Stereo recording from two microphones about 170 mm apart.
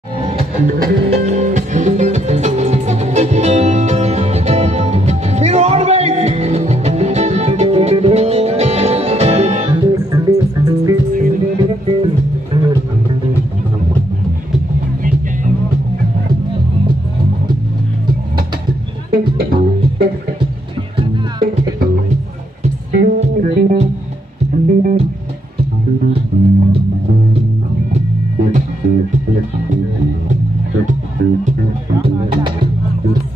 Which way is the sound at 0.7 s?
65° right (ahead or behind).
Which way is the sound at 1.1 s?
45° right (ahead or behind).